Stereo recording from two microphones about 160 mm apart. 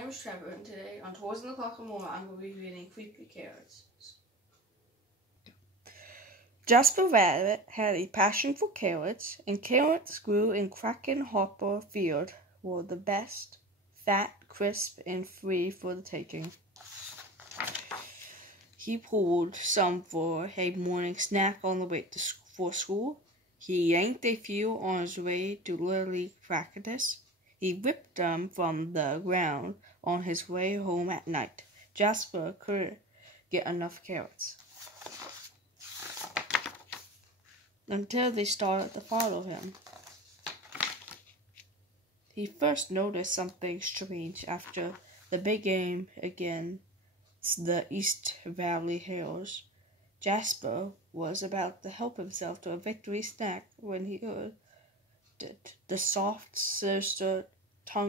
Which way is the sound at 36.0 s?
5° right (ahead or behind).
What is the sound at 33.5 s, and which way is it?
Speech, 60° right (ahead or behind).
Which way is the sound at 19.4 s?
55° right (ahead or behind).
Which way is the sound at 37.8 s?
45° right (ahead or behind).